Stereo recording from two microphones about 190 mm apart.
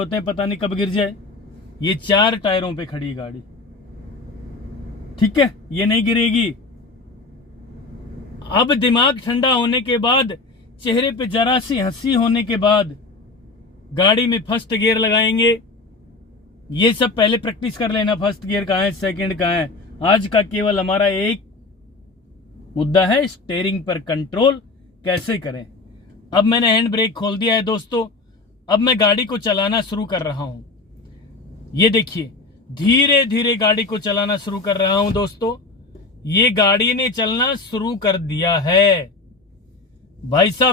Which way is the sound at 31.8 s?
20° left (ahead or behind).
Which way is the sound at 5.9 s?
25° left (ahead or behind).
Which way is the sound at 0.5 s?
30° left (ahead or behind).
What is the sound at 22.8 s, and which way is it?
Speech, 25° left (ahead or behind).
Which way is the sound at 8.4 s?
25° left (ahead or behind).